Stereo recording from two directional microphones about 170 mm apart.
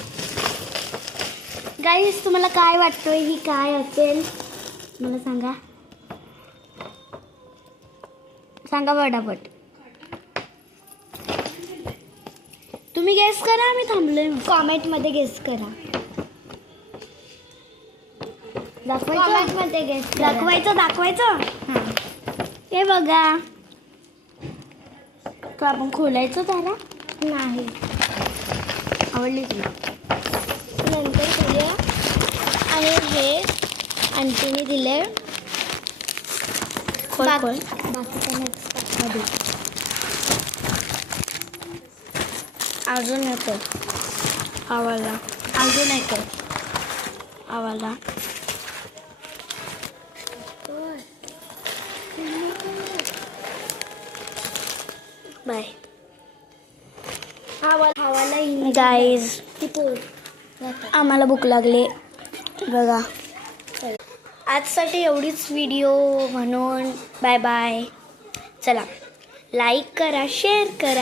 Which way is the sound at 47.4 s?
Centre (ahead or behind).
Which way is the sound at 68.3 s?
Centre (ahead or behind).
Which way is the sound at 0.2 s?
5° left (ahead or behind).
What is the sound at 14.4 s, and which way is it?
A woman's voice, 30° right (ahead or behind).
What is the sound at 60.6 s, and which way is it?
Speech, 25° left (ahead or behind).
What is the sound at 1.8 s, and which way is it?
A child's voice, 20° right (ahead or behind).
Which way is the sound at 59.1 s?
5° left (ahead or behind).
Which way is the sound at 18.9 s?
20° right (ahead or behind).